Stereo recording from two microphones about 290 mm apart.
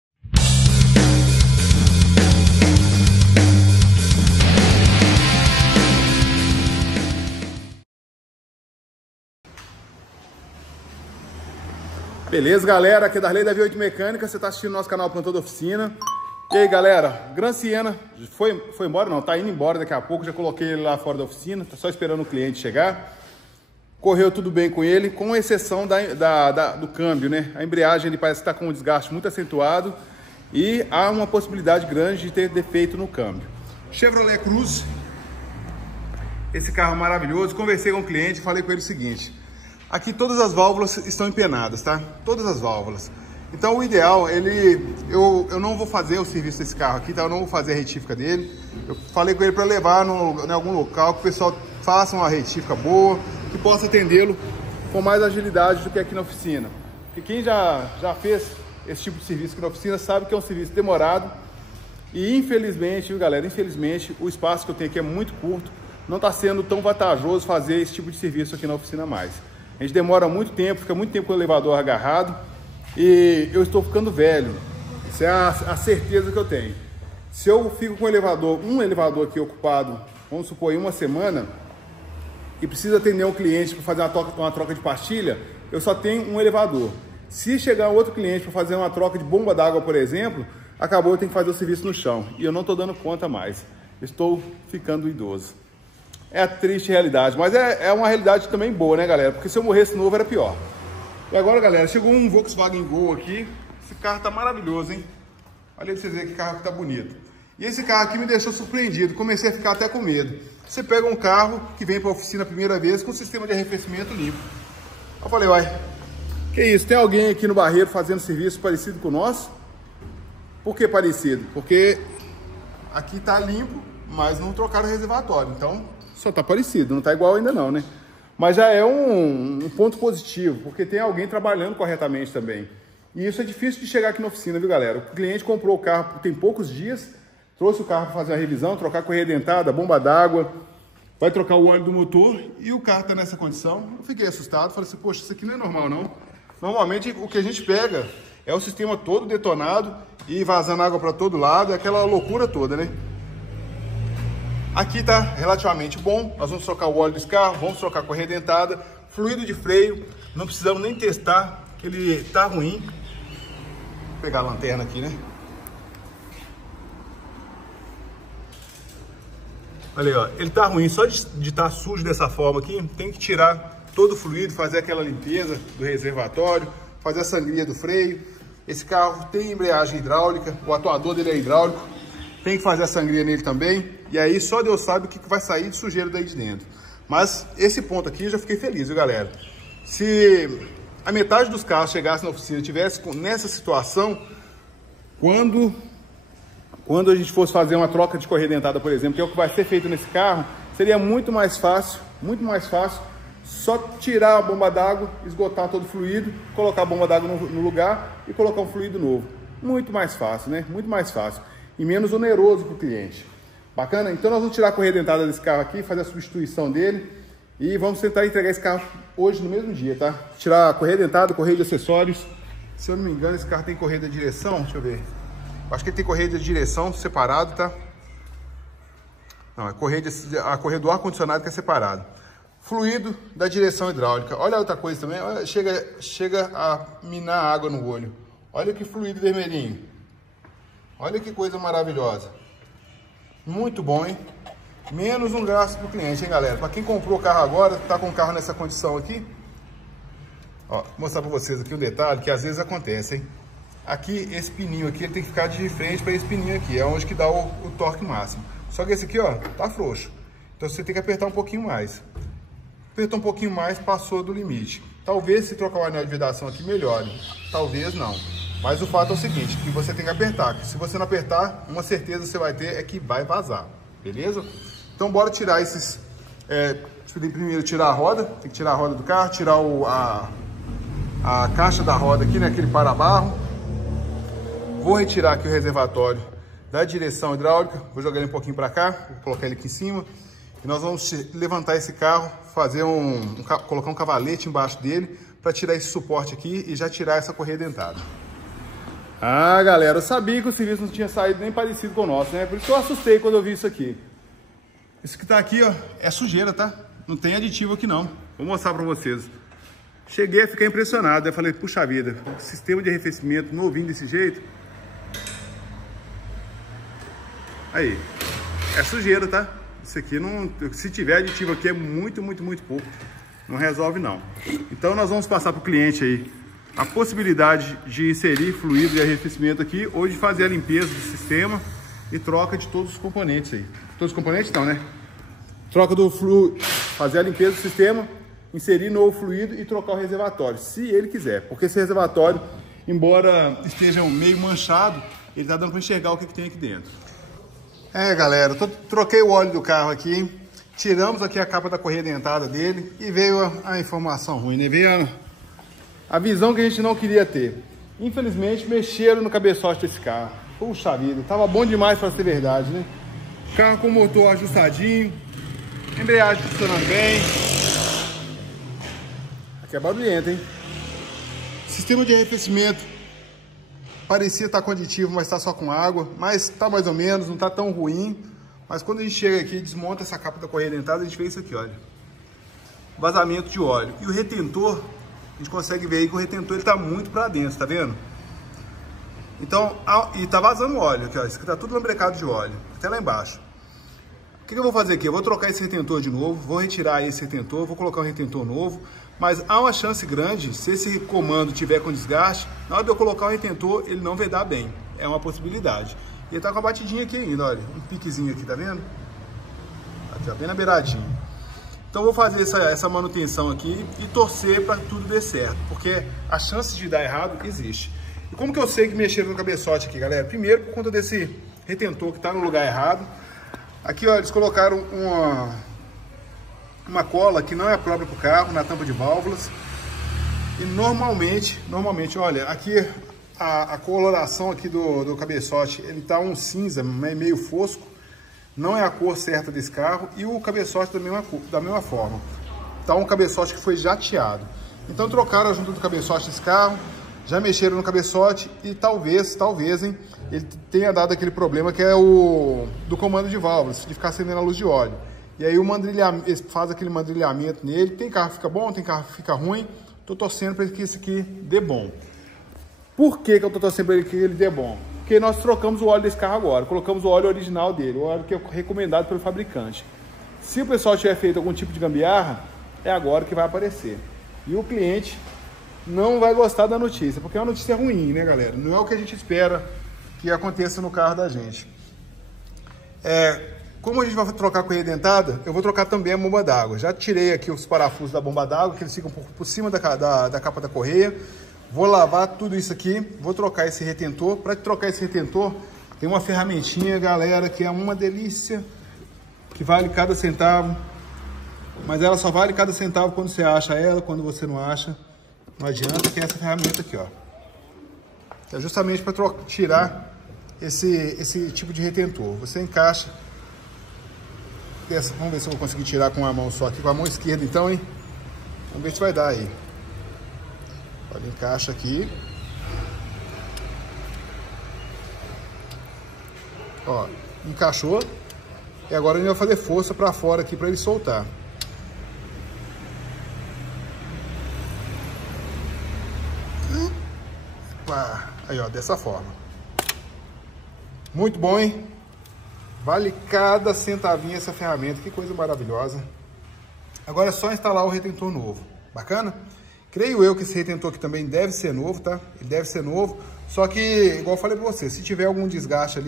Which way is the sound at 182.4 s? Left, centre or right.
Centre.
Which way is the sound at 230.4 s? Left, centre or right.
Centre.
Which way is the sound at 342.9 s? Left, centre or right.
Right.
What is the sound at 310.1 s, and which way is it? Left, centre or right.
A man's voice, centre.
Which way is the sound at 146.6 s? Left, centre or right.
Centre.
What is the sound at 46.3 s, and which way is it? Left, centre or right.
A man's voice, centre.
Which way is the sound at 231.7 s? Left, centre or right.
Centre.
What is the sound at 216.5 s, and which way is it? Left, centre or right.
A man's voice, centre.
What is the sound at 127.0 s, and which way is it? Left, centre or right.
A man's voice, centre.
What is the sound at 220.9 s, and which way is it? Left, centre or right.
A man's voice, centre.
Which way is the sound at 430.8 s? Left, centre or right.
Centre.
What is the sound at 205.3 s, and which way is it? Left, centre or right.
A man's voice, centre.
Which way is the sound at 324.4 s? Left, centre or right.
Centre.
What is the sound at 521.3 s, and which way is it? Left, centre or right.
Speech, centre.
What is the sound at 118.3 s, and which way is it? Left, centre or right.
Speech, centre.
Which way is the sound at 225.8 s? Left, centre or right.
Centre.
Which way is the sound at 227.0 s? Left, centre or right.
Centre.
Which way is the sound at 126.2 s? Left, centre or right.
Right.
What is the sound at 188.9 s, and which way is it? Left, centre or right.
A man's voice, centre.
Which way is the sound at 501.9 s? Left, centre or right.
Centre.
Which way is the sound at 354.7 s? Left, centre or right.
Right.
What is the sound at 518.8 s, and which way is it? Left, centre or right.
Speech, centre.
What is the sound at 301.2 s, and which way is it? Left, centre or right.
A man's voice, centre.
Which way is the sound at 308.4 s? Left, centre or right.
Centre.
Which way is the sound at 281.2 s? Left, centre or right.
Centre.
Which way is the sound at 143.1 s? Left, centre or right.
Right.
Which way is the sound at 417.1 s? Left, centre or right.
Centre.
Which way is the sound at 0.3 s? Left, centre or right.
Centre.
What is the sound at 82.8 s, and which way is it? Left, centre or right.
A man's voice, centre.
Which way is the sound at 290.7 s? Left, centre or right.
Centre.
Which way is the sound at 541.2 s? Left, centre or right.
Centre.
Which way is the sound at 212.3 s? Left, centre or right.
Centre.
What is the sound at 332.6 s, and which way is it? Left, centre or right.
Speech, centre.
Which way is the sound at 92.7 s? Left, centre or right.
Centre.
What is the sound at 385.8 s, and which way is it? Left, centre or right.
A man's voice, centre.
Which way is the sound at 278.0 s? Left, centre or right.
Centre.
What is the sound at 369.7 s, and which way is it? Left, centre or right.
A man's voice, centre.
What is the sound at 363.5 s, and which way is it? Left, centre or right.
A woman's voice, right.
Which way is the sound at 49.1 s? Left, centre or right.
Centre.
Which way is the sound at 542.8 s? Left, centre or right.
Centre.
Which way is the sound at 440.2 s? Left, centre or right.
Centre.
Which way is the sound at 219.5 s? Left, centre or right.
Centre.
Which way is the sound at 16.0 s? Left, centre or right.
Centre.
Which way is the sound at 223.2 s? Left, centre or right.
Right.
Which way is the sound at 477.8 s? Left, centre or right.
Right.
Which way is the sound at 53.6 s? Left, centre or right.
Right.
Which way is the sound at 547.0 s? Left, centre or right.
Centre.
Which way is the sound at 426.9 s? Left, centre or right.
Centre.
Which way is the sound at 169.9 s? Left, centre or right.
Centre.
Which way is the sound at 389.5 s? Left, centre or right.
Centre.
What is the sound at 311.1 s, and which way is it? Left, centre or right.
A man's voice, left.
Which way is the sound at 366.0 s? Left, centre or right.
Centre.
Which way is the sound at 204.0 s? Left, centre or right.
Centre.